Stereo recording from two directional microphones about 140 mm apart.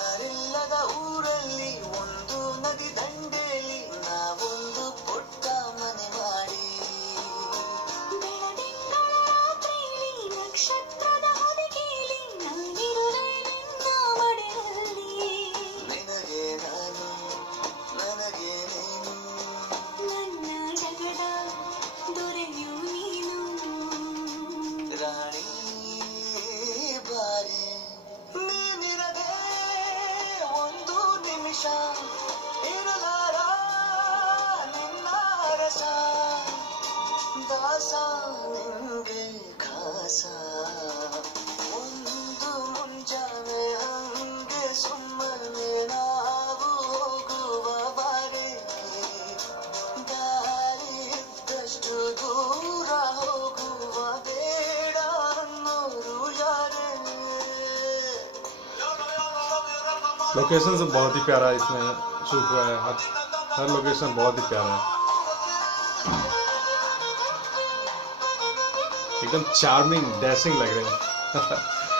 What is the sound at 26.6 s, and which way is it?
Music, 45° left (ahead or behind).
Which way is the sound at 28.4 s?
40° left (ahead or behind).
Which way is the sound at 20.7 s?
45° left (ahead or behind).